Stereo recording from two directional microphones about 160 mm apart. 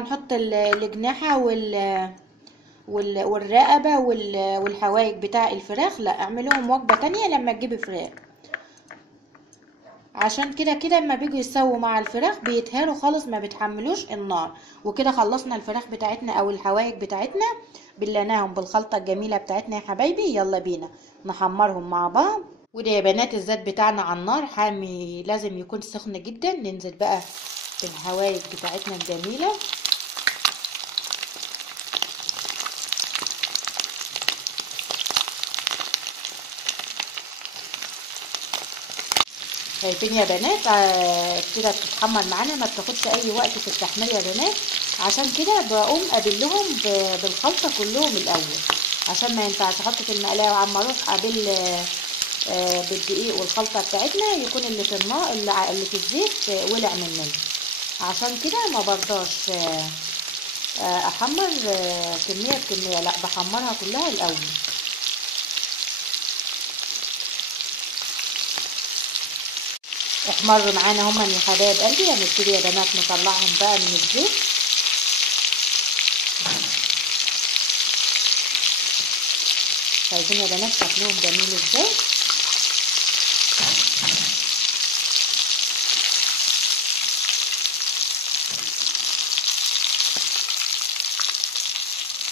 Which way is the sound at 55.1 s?
20° left (ahead or behind).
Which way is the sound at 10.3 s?
25° right (ahead or behind).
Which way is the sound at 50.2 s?
25° left (ahead or behind).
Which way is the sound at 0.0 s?
25° right (ahead or behind).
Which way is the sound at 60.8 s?
20° left (ahead or behind).